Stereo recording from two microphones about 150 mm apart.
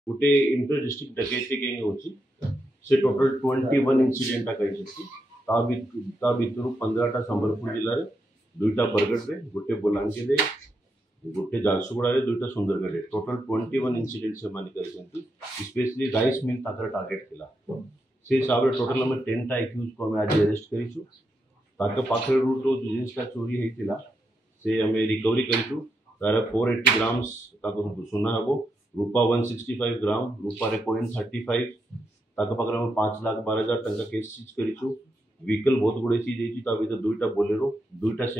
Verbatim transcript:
गोटे inter district डकैती gang होची से टोटल इक्कीस इंसिडेंट आकाई ता भितर पंद्रह संबलपुर जिले में दुईटा बरगढ़ रे गोटे बलांगीर रे गोटे झारसुगुड़ा रे दुईटा सुंदरगढ़ रे टोटल इक्कीस इंसिडेंट से माने करछंती स्पेशली राइस मिल ताकर टारगेट थिला से हिसाब रे टोटल हम दस टा एक्यूज को हम आज अरेस्ट करिछु ताके पाखरे रूट तो जिंस का चोरी हेतिला से हमें रिकवरी करिछु तार चार सौ अस्सी ग्राम्स ताको सोना हबो रूपा एक सौ पैंसठ ग्राम रूपा रे पॉइंट थर्टी फाइव ताके पाखरे हम पाँच लाख बारह हजार टंका केस चीज करिछु व्हीकल बहुत गुड़े चीज ता भीतर दुईटा बोलेरो दुईटा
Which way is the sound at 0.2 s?
15° left (ahead or behind).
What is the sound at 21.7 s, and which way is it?
Speech, centre (ahead or behind).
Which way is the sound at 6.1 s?
10° left (ahead or behind).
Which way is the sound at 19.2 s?
10° left (ahead or behind).